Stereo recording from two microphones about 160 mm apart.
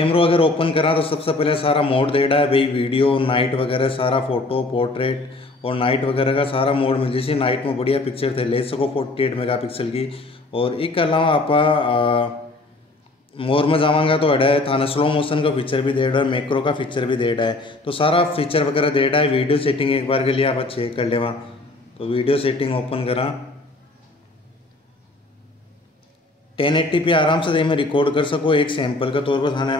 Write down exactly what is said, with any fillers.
Camera अगर open करा तो सबसे पहले सारा मोड दे रहा है भाई, वीडियो नाइट वगैरह सारा, फोटो पोर्ट्रेट और नाइट वगैरह का सारा मोड मिल जैसे नाइट में बढ़िया पिक्चर थे ले सको अड़तालीस मेगापिक्सल की। और एक अलावा आप मोर में जावांगा तो अड़ा है थाना स्लो मोशन का फीचर भी दे रहा है, मैक्रो का फीचर भी दे रहा है, तो सारा फीचर वगैरह दे रहा है। वीडियो सेटिंग एक बार के लिए आप चेक कर लेवा, तो वीडियो सेटिंग ओपन करा टेन एट्टी पी आराम से मैं रिकॉर्ड कर सको एक सैंपल के तौर पर थाना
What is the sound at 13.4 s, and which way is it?
A man's voice, 35° left (ahead or behind).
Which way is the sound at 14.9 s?
35° left (ahead or behind).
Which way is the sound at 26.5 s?
30° left (ahead or behind).